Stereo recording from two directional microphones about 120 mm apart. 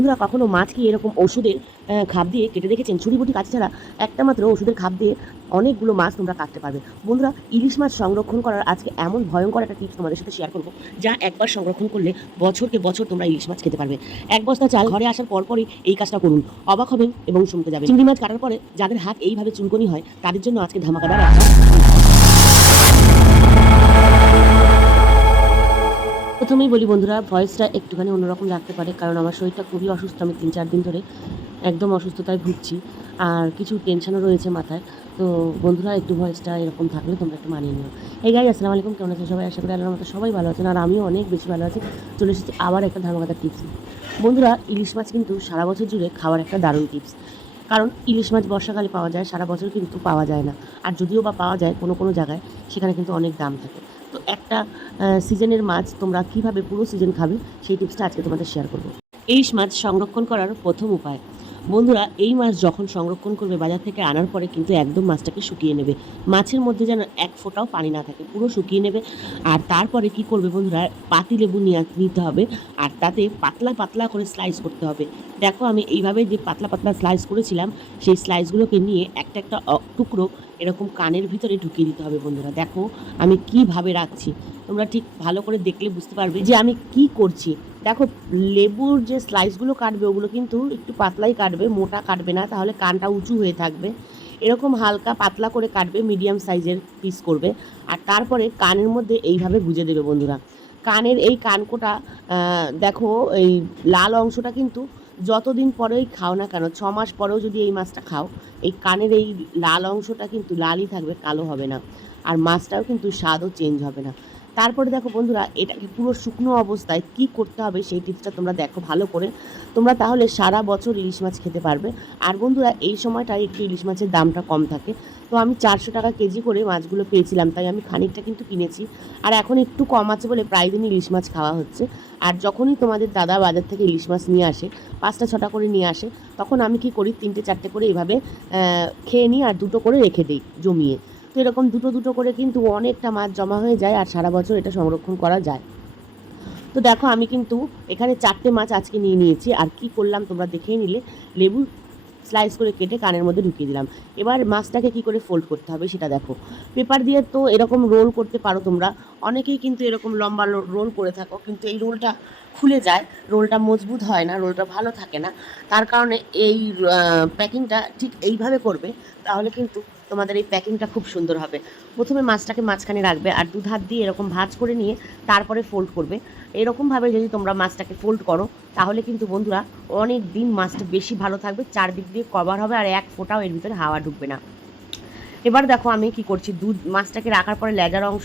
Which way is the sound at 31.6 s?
35° right (ahead or behind).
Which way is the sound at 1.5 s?
45° right (ahead or behind).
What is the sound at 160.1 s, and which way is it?
Speech, 35° right (ahead or behind).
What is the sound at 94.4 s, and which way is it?
A woman's voice, 35° right (ahead or behind).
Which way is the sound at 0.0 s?
20° right (ahead or behind).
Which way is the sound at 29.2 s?
30° right (ahead or behind).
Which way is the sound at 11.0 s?
90° right.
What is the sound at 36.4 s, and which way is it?
Speech, 30° right (ahead or behind).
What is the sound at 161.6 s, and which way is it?
A woman's voice, 65° right (ahead or behind).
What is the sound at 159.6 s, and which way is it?
Speech, 60° right (ahead or behind).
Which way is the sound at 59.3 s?
60° right (ahead or behind).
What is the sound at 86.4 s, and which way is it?
A woman's voice, 35° right (ahead or behind).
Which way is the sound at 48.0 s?
30° right (ahead or behind).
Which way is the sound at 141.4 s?
30° right (ahead or behind).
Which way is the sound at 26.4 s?
30° right (ahead or behind).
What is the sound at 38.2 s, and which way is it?
Speech, 40° right (ahead or behind).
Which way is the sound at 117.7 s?
30° right (ahead or behind).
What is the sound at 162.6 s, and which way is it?
Speech, 50° right (ahead or behind).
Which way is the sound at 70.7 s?
55° right (ahead or behind).